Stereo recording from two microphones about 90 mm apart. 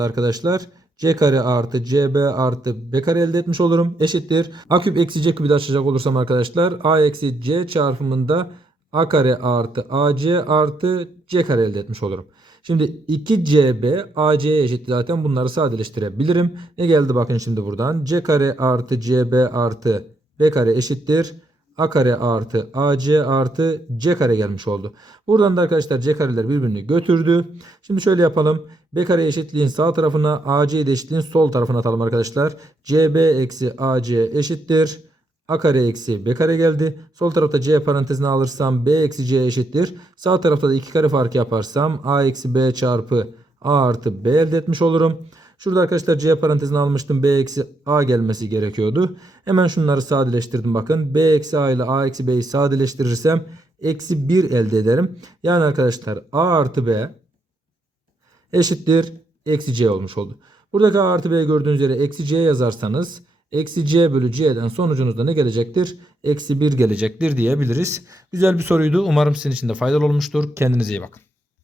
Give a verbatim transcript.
arkadaşlar C kare artı C B artı B kare elde etmiş olurum. Eşittir. A küp eksi C küpü de açacak olursam arkadaşlar A eksi C çarpımında A kare artı A C artı C kare elde etmiş olurum. Şimdi iki C B A C'ye eşit, zaten bunları sadeleştirebilirim. Ne geldi bakın şimdi buradan. C kare artı C B artı B kare eşittir. A kare artı A C artı C kare gelmiş oldu. Buradan da arkadaşlar C kareler birbirini götürdü. Şimdi şöyle yapalım. B kare eşitliğin sağ tarafına, A C eşitliğin sol tarafına atalım arkadaşlar. C B eksi A C eşittir. A kare eksi B kare geldi. Sol tarafta C parantezine alırsam B eksi C eşittir. Sağ tarafta da iki kare farkı yaparsam A eksi B çarpı A artı B elde etmiş olurum. Şurada arkadaşlar C parantezine almıştım. B eksi A gelmesi gerekiyordu. Hemen şunları sadeleştirdim bakın. B eksi A ile A eksi B'yi sadeleştirirsem eksi bir elde ederim. Yani arkadaşlar A artı B eşittir eksi C olmuş oldu. Buradaki A artı B gördüğünüz yere eksi C yazarsanız eksi C bölü C'den sonucunuzda ne gelecektir? Eksi bir gelecektir diyebiliriz. Güzel bir soruydu. Umarım sizin için de faydalı olmuştur. Kendinize iyi bakın.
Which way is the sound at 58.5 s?
45° right (ahead or behind).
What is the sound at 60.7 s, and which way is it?
Speech, 50° right (ahead or behind).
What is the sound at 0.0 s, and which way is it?
Speech, 45° right (ahead or behind).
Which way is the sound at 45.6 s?
45° right (ahead or behind).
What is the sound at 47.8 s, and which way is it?
Speech, 40° right (ahead or behind).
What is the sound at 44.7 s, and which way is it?
Speech, 60° right (ahead or behind).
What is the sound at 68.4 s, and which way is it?
A man's voice, 25° right (ahead or behind).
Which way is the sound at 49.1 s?
45° right (ahead or behind).